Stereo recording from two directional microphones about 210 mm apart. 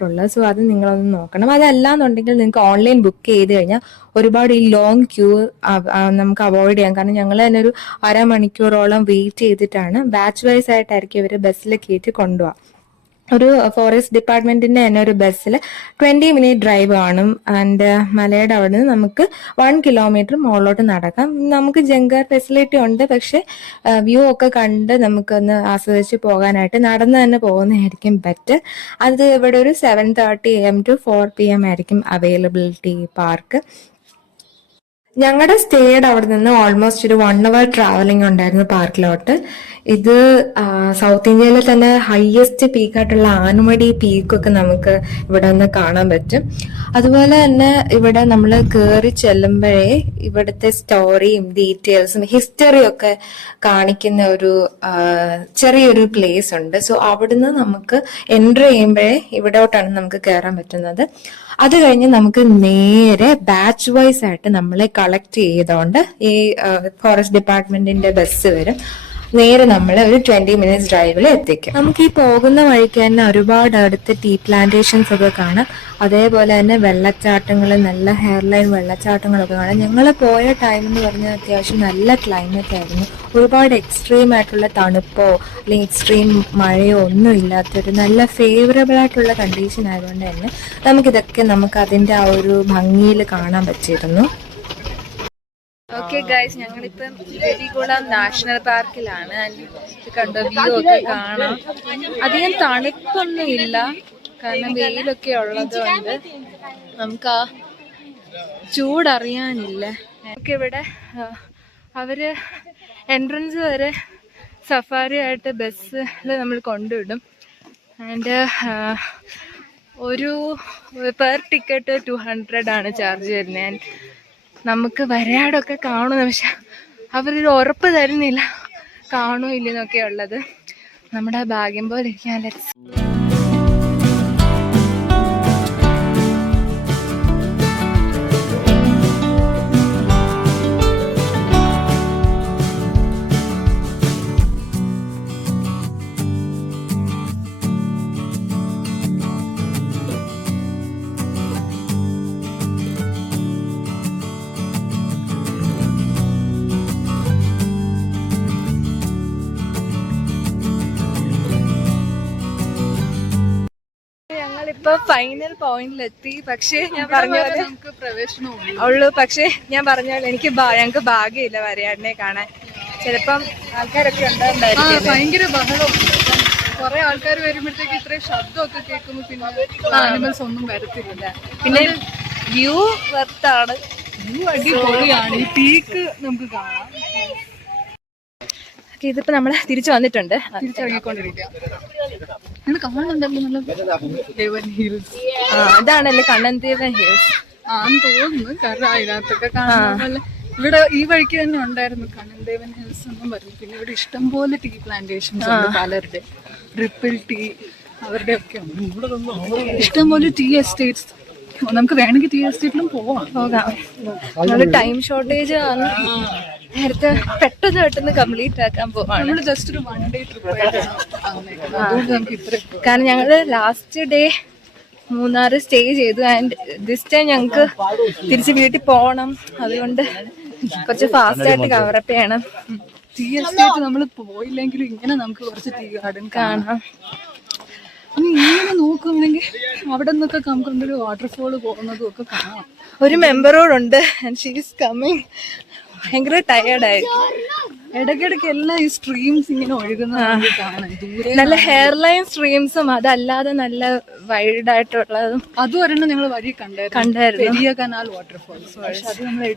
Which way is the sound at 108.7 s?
Centre (ahead or behind).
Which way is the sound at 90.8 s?
50° left (ahead or behind).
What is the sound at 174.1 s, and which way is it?
Speech, 40° right (ahead or behind).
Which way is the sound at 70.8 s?
40° left (ahead or behind).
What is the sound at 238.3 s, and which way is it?
Speech, 5° right (ahead or behind).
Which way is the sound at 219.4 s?
15° right (ahead or behind).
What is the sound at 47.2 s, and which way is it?
Speech, 45° left (ahead or behind).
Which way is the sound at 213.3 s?
10° left (ahead or behind).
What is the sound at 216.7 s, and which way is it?
Speech, centre (ahead or behind).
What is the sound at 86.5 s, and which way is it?
Speech, 45° left (ahead or behind).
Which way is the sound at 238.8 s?
15° right (ahead or behind).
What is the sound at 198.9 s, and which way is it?
Speech, 10° right (ahead or behind).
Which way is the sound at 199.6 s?
10° left (ahead or behind).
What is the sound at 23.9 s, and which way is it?
Speech, 40° left (ahead or behind).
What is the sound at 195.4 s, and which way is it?
A child's voice, 15° left (ahead or behind).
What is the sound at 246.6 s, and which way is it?
A woman's voice, 5° left (ahead or behind).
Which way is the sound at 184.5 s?
30° right (ahead or behind).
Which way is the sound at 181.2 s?
Centre (ahead or behind).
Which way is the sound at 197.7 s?
10° right (ahead or behind).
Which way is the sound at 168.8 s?
5° left (ahead or behind).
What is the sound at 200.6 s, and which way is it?
Speech, 10° right (ahead or behind).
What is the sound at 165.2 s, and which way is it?
Speech, 5° left (ahead or behind).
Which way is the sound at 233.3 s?
5° right (ahead or behind).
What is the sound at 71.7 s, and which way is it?
Speech, 50° left (ahead or behind).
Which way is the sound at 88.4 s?
50° left (ahead or behind).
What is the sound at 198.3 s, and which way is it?
Speech, 5° left (ahead or behind).